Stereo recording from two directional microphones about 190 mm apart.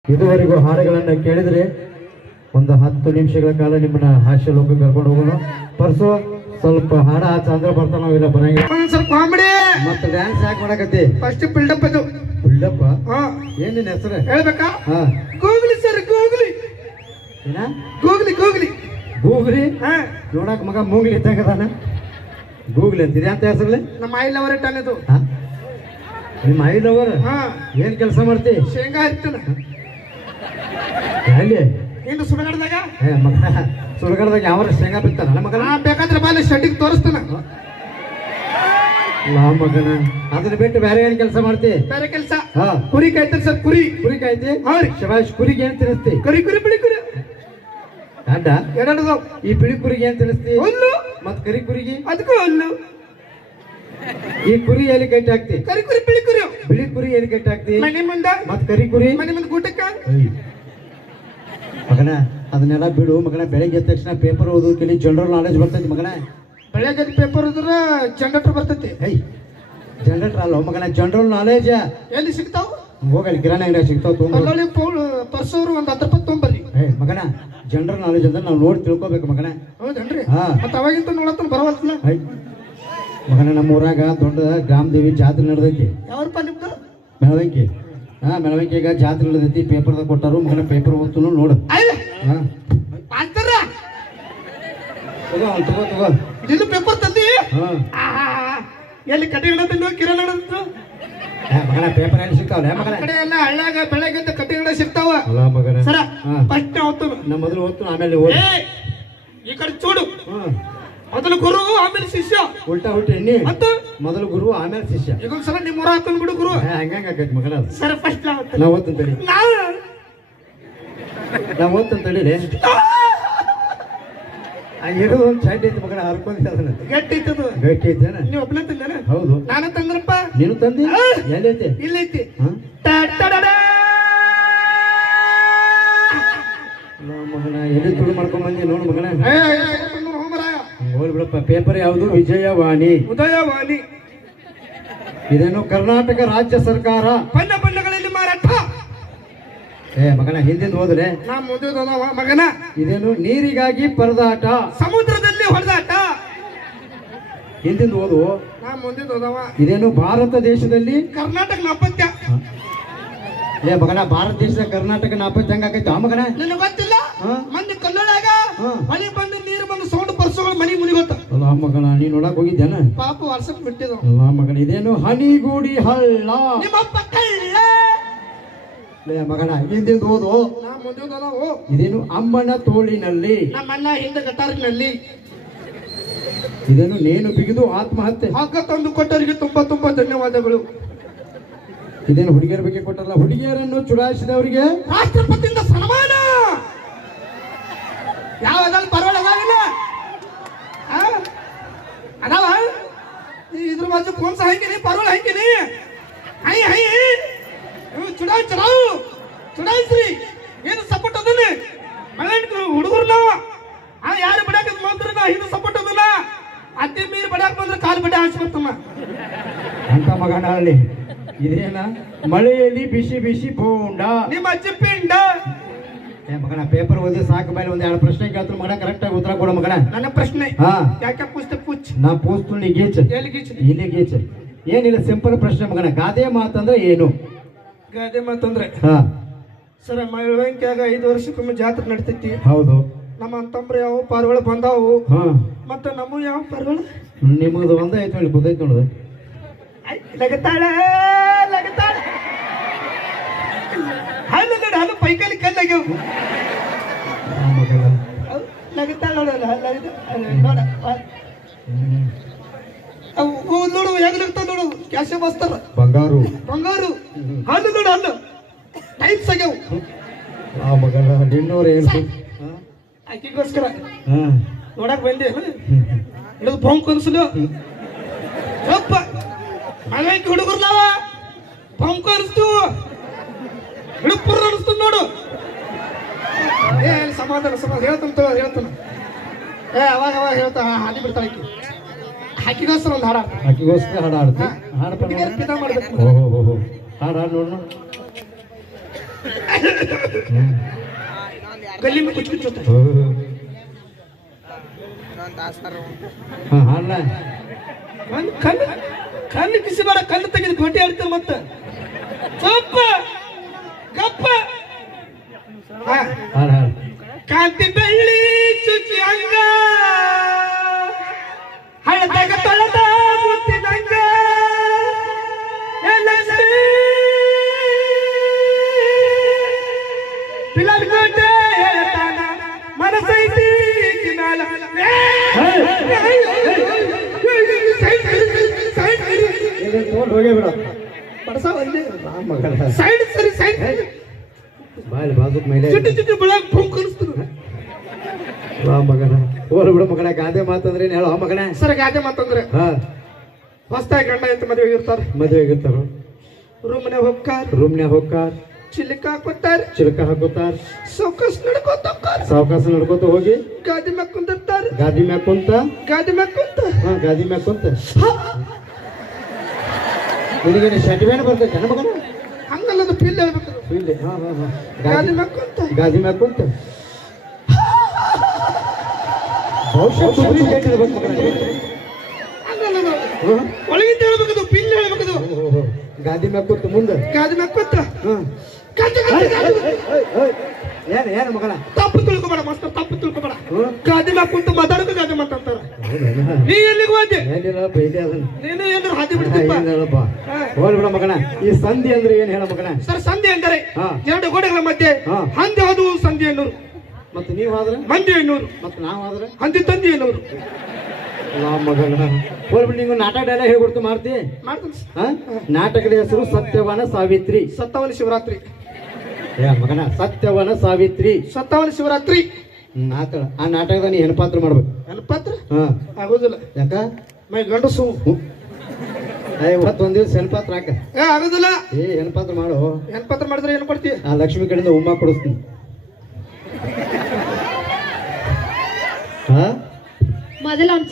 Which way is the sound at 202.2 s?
15° left (ahead or behind).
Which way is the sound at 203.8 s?
15° left (ahead or behind).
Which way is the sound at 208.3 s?
15° left (ahead or behind).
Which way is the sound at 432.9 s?
20° left (ahead or behind).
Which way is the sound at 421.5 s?
5° right (ahead or behind).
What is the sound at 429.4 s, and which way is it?
Speech, 20° left (ahead or behind).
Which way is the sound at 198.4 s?
15° left (ahead or behind).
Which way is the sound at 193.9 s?
15° left (ahead or behind).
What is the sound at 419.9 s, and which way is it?
Speech, 30° left (ahead or behind).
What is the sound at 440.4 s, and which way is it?
A man's voice, 30° left (ahead or behind).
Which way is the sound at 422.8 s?
20° left (ahead or behind).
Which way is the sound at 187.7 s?
15° left (ahead or behind).